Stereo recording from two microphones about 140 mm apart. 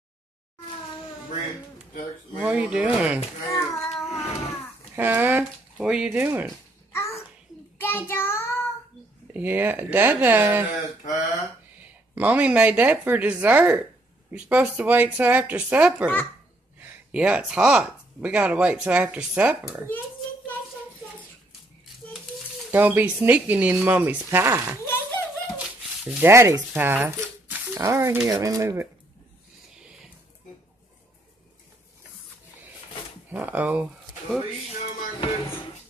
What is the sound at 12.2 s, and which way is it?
Speech, 10° right (ahead or behind).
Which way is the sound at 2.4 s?
10° right (ahead or behind).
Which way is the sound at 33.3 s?
10° right (ahead or behind).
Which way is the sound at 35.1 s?
35° left (ahead or behind).